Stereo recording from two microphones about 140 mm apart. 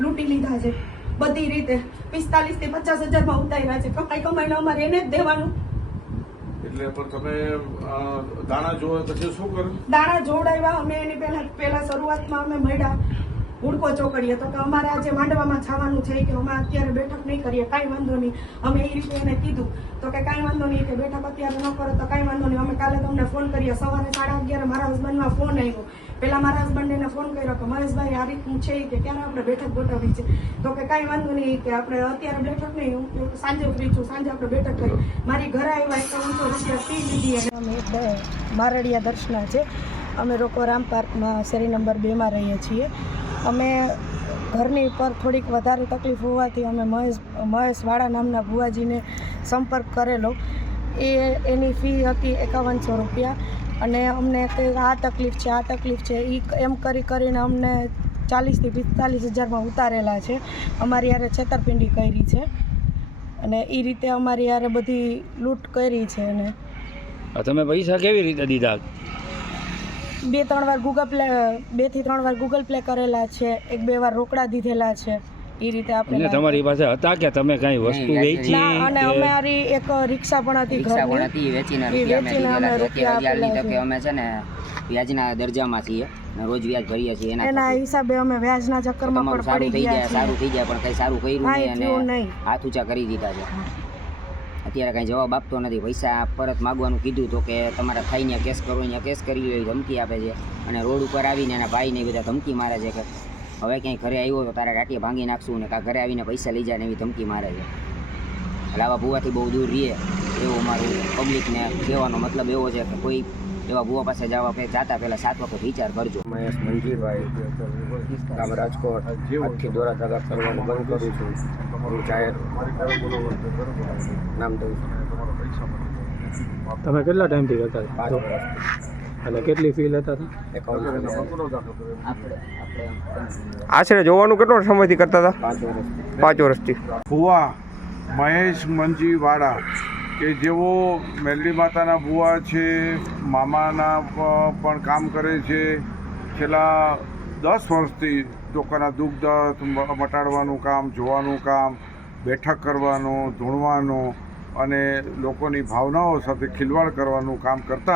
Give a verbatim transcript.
લૂંટી લીધા છે બધી રીતે. પિસ્તાલીસ થી પચાસ હજાર માં ઉતાર્યા છે. કમાઈ કમાઈને અમારે એને જ દેવાનું. એટલે પણ તમે દાણા જોવા પછી શું કર્યું? દાણા જોડાવ્યા અમે. એની પહેલા પહેલા શરૂઆતમાં અમે મળ્યા હુડકો ચોકડીએ તો કે અમારે આજે માંડવામાં જવાનું છે કે અમે અત્યારે બેઠક નહીં કરીએ. કાંઈ વાંધો નહીં. અમે એ રીતે એને કીધું તો કે કાંઈ વાંધો નહીં કે બેઠક અત્યારે ન કરો તો કાંઈ વાંધો નહીં, અમે કાલે તમને ફોન કરીએ. સવારે સાડા અગિયાર મારા હસબન્ડમાં ફોન આવ્યો. પેલા મારા હસબન્ડ એને ફોન કર્યો કે મહેશભાઈ આ રીતનું છે કે ક્યારે આપણે બેઠક ગોઠવવી છે. તો કે કાંઈ વાંધો નહીં કે આપણે અત્યારે બેઠક નહીં, હું સાંજે ફ્રી છું, સાંજે આપણે બેઠક કરીએ. મારી ઘરે આવ્યા એકાવનસો રૂપિયા ફી લીધી. અને અમે મારડિયા દર્શના છે. અમે લોકો રામ પાર્કમાં શેરી નંબર બે માં રહીએ છીએ. અમે ઘરની પર થોડીક વધારે તકલીફ હોવાથી અમે મહેશ મહેશવાળા નામના ભુવાજીને સંપર્ક કરેલો. એ એની ફી હતી એકાવનસો રૂપિયા. અને અમને કંઈ આ તકલીફ છે આ તકલીફ છે એ એમ કરી કરીને અમને ચાલીસથી પિસ્તાલીસ હજારમાં ઉતારેલા છે. અમારી યારે છેતરપિંડી કરી છે અને એ રીતે અમારી યારે બધી લૂંટ કરી છે. અને તમે પૈસા કેવી રીતે દીધા? બે ત્રણ વાર ગૂગલ પ્લે બે થી ત્રણ વાર ગૂગલ પ્લે કરેલા છે. એક બે વાર રોકડા દીધેલા છે. એ રીતે આપણે તમારી પાસે હતા કે તમે કઈ વસ્તુ વેચી? અને અમારી એક રિક્ષા પણ હતી ઘરની, વેચીને અમે રૂપિયા આપેલા છે. અમે છે ને વ્યાજના દરજામાં છીએ, રોજ વ્યાજ ભરીએ છીએ. એના હિસાબે અમે વ્યાજના ચક્કરમાં પણ પડી ગયા. સારું થઈ જાય પણ કઈ સારું કર્યું નહીં અને હાથ ઊંચા કરી દીધા છે. અત્યારે કાંઈ જવાબ આપતો નથી. પૈસા પરત માગવાનું કીધું તો કે તમારા ભાઈને કેસ કરો, અહીંયા કેસ કરી લો ધમકી આપે છે. અને રોડ ઉપર આવીને એના ભાઈને બધા ધમકી મારે છે કે હવે ક્યાંય ઘરે આવ્યો તો તારા ટાટિયા ભાંગી નાખશું ને કાં ઘરે આવીને પૈસા લઈ જાય ને એવી ધમકી મારે છે. એટલે આવા ભૂવાથી બહુ દૂર રહીએ એવું મારું પબ્લિકને કહેવાનો મતલબ એવો છે કે કોઈ એવા ભૂવા પાસે જવા કે જાતા પહેલાં સાત વખત વિચાર કરજો. મહેશ મંજીરભાઈ, ગામ રાજકોટ. આજથી દોરા ધગા કરવાનું બંધ કરું છું. હું જાહેર નામ દઉં છું. તમે કેટલા ટાઈમથી કરતા હતા? પાંચ વર્ષ. અને કેટલી ફી લેતા હતા? આશરે જોવાનું કેટલો સમયથી કરતા હતા? પાંચ વર્ષ. પાંચ વર્ષથી. ભુવા મહેશ મંજીવાળા કે જેઓ મેલડી માતાના ભુવા છે, મામાના પણ કામ કરે છે. છેલ્લા દસ વર્ષથી લોકોના દુઃખ દર્દ મટાડવાનું કામ, જોવાનું કામ, બેઠક કરવાનું, ધૂણવાનું અને લોકોની ભાવનાઓ સાથે ખિલવાડ કરવાનું કામ કરતા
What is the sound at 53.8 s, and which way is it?
A woman's voice, 30° left (ahead or behind).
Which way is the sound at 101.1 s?
55° left (ahead or behind).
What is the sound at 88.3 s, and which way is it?
Speech, 20° left (ahead or behind).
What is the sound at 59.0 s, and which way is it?
A woman's voice, 35° left (ahead or behind).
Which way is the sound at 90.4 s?
55° left (ahead or behind).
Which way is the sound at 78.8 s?
45° left (ahead or behind).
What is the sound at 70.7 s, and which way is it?
Speech, 40° left (ahead or behind).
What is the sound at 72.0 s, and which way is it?
Speech, 25° left (ahead or behind).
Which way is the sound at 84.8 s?
90° left.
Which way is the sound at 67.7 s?
70° left (ahead or behind).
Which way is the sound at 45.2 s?
45° left (ahead or behind).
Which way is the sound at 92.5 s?
60° left (ahead or behind).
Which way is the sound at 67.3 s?
70° left (ahead or behind).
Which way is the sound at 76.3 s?
65° left (ahead or behind).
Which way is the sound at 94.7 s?
60° left (ahead or behind).